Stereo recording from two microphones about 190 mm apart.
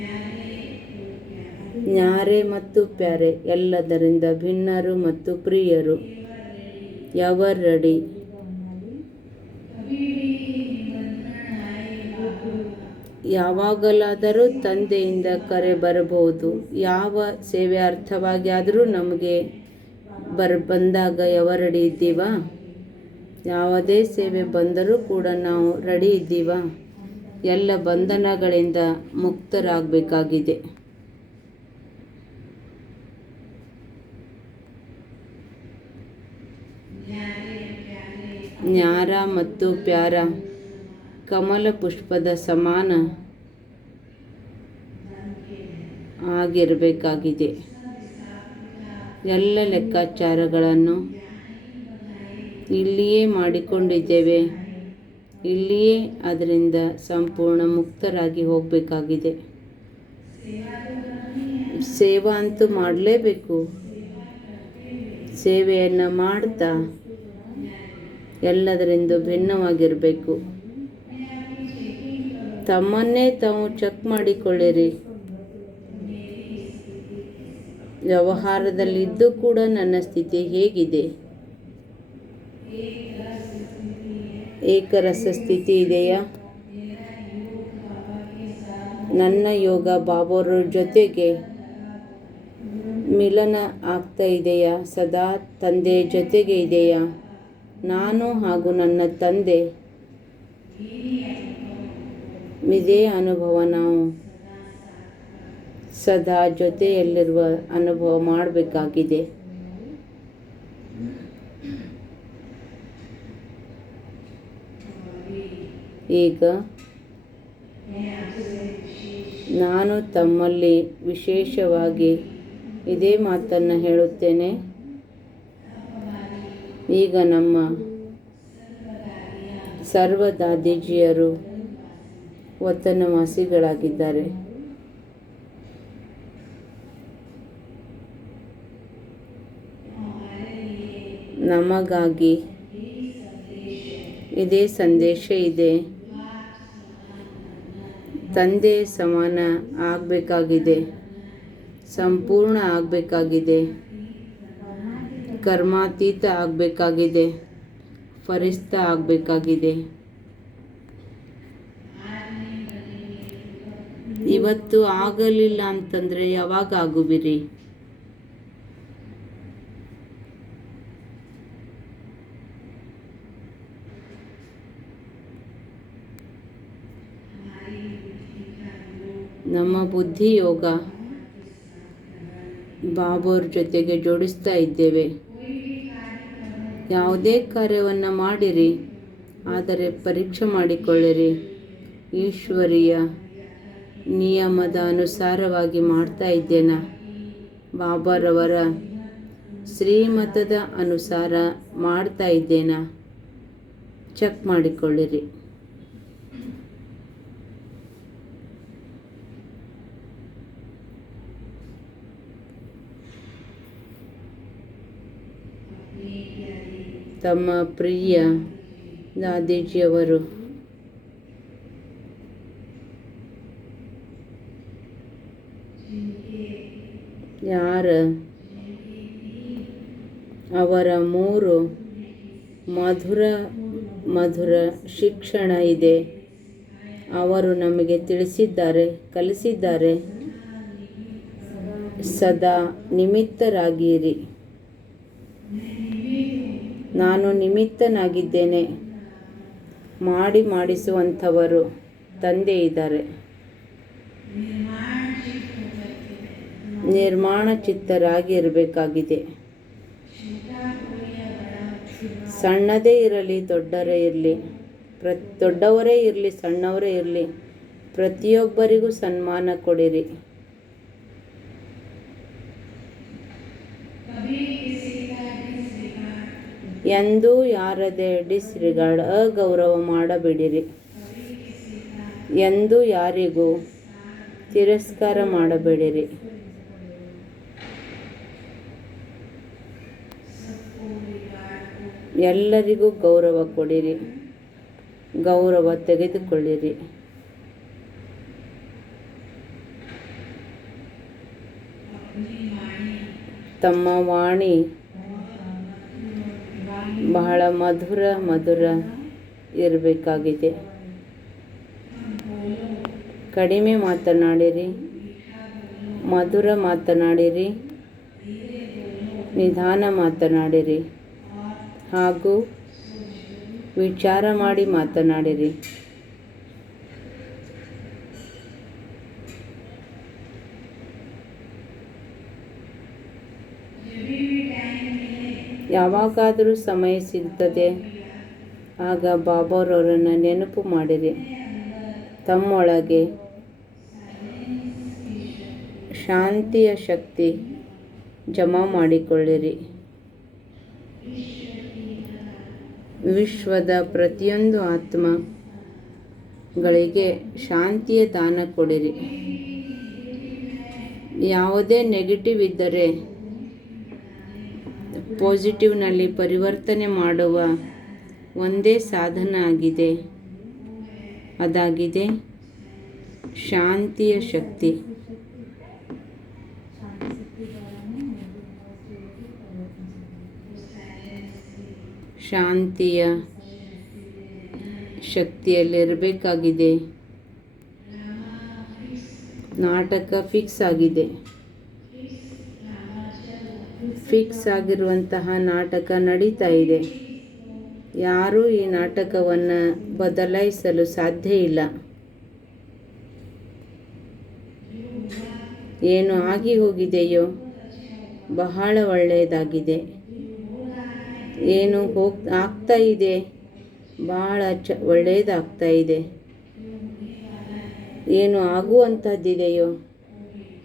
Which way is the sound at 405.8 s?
Centre (ahead or behind).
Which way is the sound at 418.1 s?
10° right (ahead or behind).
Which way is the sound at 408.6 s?
Centre (ahead or behind).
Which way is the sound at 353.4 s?
5° left (ahead or behind).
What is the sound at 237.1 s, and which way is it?
A woman's voice, 5° right (ahead or behind).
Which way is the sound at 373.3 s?
30° left (ahead or behind).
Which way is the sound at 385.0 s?
30° left (ahead or behind).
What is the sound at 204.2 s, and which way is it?
Speech, 20° left (ahead or behind).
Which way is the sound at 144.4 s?
Centre (ahead or behind).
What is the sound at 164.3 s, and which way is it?
Speech, 35° left (ahead or behind).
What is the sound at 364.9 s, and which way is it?
Speech, 30° left (ahead or behind).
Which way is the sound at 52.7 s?
30° left (ahead or behind).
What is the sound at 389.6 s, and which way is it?
A woman's voice, 25° left (ahead or behind).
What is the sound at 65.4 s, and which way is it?
A woman's voice, 15° left (ahead or behind).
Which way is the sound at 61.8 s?
15° left (ahead or behind).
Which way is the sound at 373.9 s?
30° left (ahead or behind).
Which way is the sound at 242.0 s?
10° right (ahead or behind).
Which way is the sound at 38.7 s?
30° left (ahead or behind).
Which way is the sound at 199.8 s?
20° left (ahead or behind).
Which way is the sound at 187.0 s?
25° left (ahead or behind).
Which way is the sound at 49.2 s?
30° left (ahead or behind).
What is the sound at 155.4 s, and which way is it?
Speech, 20° left (ahead or behind).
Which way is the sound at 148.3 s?
10° left (ahead or behind).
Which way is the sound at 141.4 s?
10° right (ahead or behind).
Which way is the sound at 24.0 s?
15° left (ahead or behind).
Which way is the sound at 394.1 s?
20° left (ahead or behind).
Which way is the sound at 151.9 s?
20° left (ahead or behind).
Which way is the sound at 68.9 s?
10° left (ahead or behind).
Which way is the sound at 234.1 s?
5° right (ahead or behind).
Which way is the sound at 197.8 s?
25° left (ahead or behind).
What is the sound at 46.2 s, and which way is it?
Speech, 30° left (ahead or behind).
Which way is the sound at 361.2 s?
25° left (ahead or behind).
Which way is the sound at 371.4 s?
30° left (ahead or behind).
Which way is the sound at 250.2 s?
35° right (ahead or behind).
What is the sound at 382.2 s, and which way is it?
Speech, 30° left (ahead or behind).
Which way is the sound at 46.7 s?
30° left (ahead or behind).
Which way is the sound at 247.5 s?
10° right (ahead or behind).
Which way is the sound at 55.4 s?
30° left (ahead or behind).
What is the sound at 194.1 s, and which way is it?
Speech, 25° left (ahead or behind).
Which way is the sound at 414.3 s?
Centre (ahead or behind).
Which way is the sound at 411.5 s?
Centre (ahead or behind).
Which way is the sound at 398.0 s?
20° left (ahead or behind).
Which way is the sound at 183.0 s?
25° left (ahead or behind).